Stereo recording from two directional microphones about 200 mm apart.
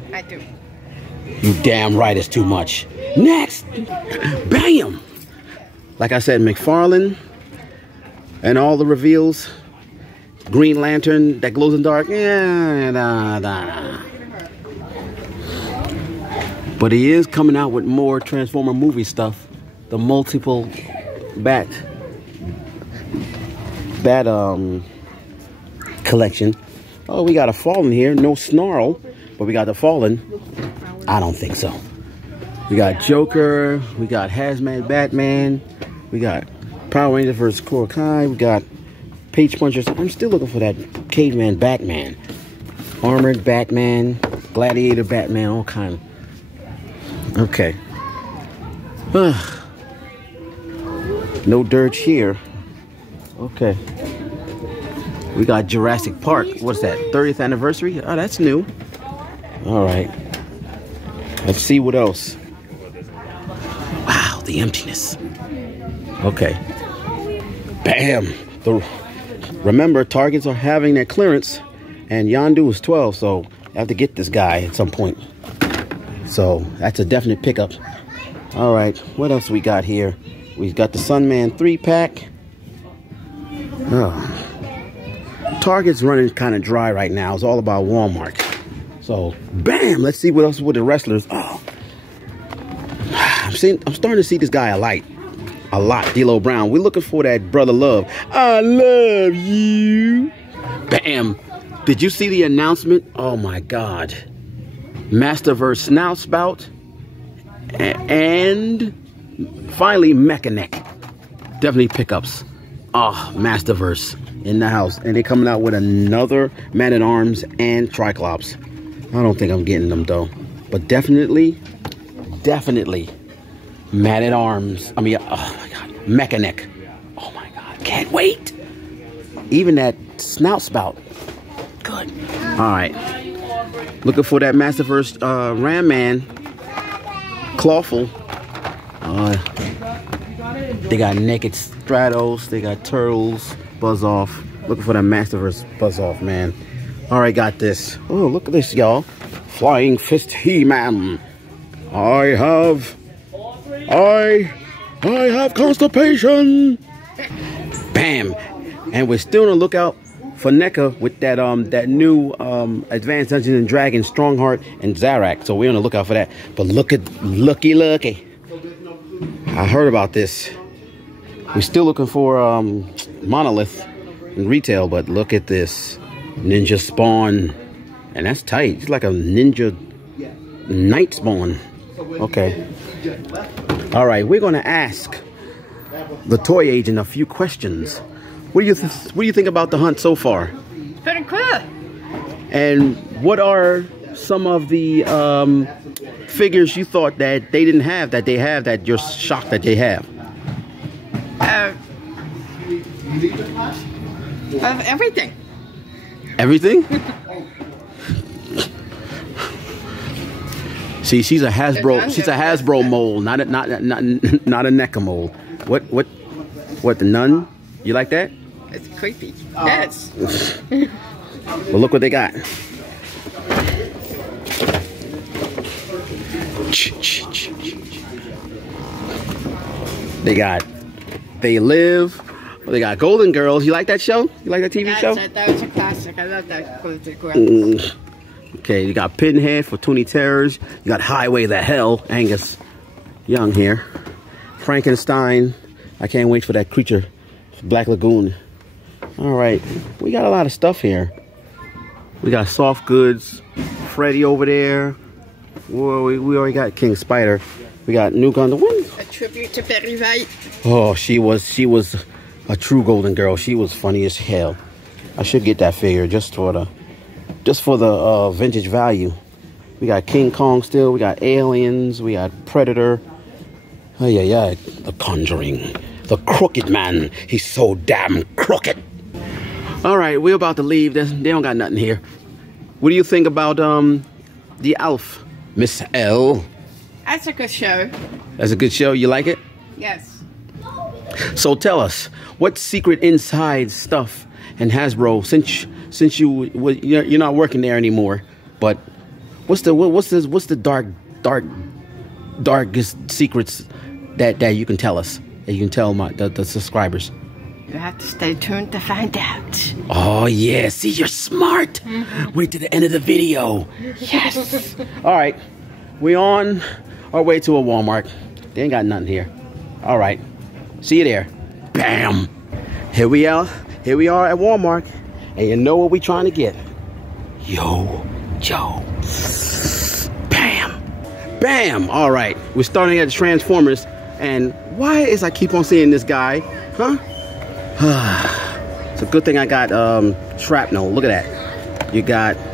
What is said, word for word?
I do. You damn right it's too much. Next. Bam. Like I said, McFarlane and all the reveals. Green Lantern that glows in the dark. Yeah, nah, nah. But he is coming out with more Transformer movie stuff. The multiple bat bat um collection. Oh, we got a Fallen here. No Snarl, but we got the Fallen. I don't think so. We got Joker. We got Hazmat Batman. We got Power Rangers versus Korakai. We got Page Punchers. I'm still looking for that Caveman Batman. Armored Batman. Gladiator Batman. All kind. Okay. No Dirge here. Okay. We got Jurassic Park. What's that? thirtieth anniversary? Oh, that's new. All right. Let's see what else. Wow, the emptiness. Okay. Bam. The, remember, Targets are having their clearance, and Yondu is twelve, so I have to get this guy at some point. So that's a definite pickup. All right. What else we got here? We've got the Sunman three pack. Oh. Target's running kind of dry right now. It's all about Walmart. So, bam! Let's see what else with the wrestlers. Oh, I'm seeing. I'm starting to see this guy a lot, a lot. D'Lo Brown. We're looking for that Brother Love. I love you. Bam! Did you see the announcement? Oh my God! Masterverse Snout Spout and finally Mechaneck. Definitely pickups. Oh, Masterverse in the house. And they're coming out with another Man-at-Arms and Triclops. I don't think I'm getting them though. But definitely, definitely Man-at-Arms. I mean, oh my God. Mechaneck. Oh my God. Can't wait. Even that Snout Spout. Good. All right. Looking for that Masterverse uh, Ram Man. Clawful. Uh, they got Naked Stratos. They got Turtles. Buzz Off. Looking for that Masterverse Buzz Off, man. All right, got this. Oh, look at this, y'all. Flying Fist He-Man. I have... I... I have constipation. Bam. And we're still on the lookout for NECA with that um that new um Advanced Dungeons and Dragons Strongheart and Zarak. So we're on the lookout for that. But look at looky looky. I heard about this. We're still looking for um Monolith in retail, but look at this. Ninja Spawn. And that's tight. It's like a ninja Night Spawn. Okay. All right, we're gonna ask the toy agent a few questions. What do you th what do you think about the hunt so far? It's pretty cool. And what are some of the um, figures you thought that they didn't have that they have that you're shocked that they have? Uh, of everything. Everything? See, she's a Hasbro. She's a Hasbro mole, not a not not not a NECA mole. What what what the nun? You like that? It's creepy. Yes. Well, look what they got. They got They Live. Well, they got Golden Girls. You like that show? You like that T V That's show? A, that was a classic. I love that Golden Girls. Mm. Okay, you got Pinhead for Toony Terrors. You got Highway to Hell, Angus Young here. Frankenstein. I can't wait for that creature. Black Lagoon. All right, we got a lot of stuff here. We got Soft Goods. Freddy over there. Whoa, we, we already got King Spider. We got New Gundam. A tribute to Betty White. Oh, she was she was a true Golden Girl. She was funny as hell. I should get that figure just for the just for the uh, vintage value. We got King Kong still. We got Aliens. We got Predator. Oh yeah, yeah. The Conjuring. The Crooked Man. He's so damn crooked. All right, we're about to leave. They don't got nothing here. What do you think about um the Alf, Miss L? That's a good show. That's a good show. You like it? Yes. So tell us, what secret inside stuff and Hasbro, since since you you're not working there anymore, but what's the what's the what's the dark dark darkest secrets that that you can tell us, that you can tell my the, the subscribers? You have to stay tuned to find out. Oh yeah, see, you're smart. Mm-hmm. Wait to the end of the video. Yes. All right, we on our way to a Walmart. They ain't got nothing here. All right, see you there. Bam. Here we are. Here we are at Walmart, and you know what we trying to get? Yo, Joe. Bam, bam. All right, we're starting at the Transformers, and why is I keep on seeing this guy? Huh? It's a good thing I got um, shrapnel. Look at that. You got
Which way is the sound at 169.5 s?
Centre (ahead or behind).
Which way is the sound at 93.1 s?
Centre (ahead or behind).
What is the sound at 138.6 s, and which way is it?
Typing, centre (ahead or behind).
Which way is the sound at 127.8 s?
10° left (ahead or behind).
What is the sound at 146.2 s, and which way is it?
Speech, centre (ahead or behind).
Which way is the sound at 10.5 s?
Centre (ahead or behind).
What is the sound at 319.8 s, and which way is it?
Speech, 5° right (ahead or behind).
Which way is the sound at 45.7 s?
5° left (ahead or behind).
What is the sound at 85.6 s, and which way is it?
Speech, 15° left (ahead or behind).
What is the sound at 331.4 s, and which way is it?
Speech, centre (ahead or behind).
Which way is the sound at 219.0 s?
65° left (ahead or behind).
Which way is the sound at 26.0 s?
10° left (ahead or behind).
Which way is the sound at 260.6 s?
5° left (ahead or behind).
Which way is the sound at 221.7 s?
10° left (ahead or behind).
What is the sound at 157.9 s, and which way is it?
Speech, centre (ahead or behind).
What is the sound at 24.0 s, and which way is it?
Speech, 5° left (ahead or behind).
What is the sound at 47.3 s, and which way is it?
Speech, 20° left (ahead or behind).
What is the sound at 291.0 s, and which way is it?
Speech, centre (ahead or behind).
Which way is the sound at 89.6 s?
10° left (ahead or behind).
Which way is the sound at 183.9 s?
10° left (ahead or behind).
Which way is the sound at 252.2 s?
5° left (ahead or behind).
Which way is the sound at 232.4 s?
Centre (ahead or behind).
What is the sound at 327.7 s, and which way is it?
Speech, 5° left (ahead or behind).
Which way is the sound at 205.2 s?
70° left (ahead or behind).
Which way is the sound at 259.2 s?
55° left (ahead or behind).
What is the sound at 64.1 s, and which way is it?
Music, centre (ahead or behind).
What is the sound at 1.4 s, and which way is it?
Speech, 5° left (ahead or behind).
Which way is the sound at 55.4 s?
5° left (ahead or behind).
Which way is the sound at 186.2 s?
15° left (ahead or behind).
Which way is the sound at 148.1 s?
15° left (ahead or behind).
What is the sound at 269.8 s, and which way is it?
Speech, 5° left (ahead or behind).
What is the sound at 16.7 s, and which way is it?
A man's voice, 5° left (ahead or behind).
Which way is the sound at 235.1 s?
25° right (ahead or behind).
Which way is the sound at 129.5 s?
15° left (ahead or behind).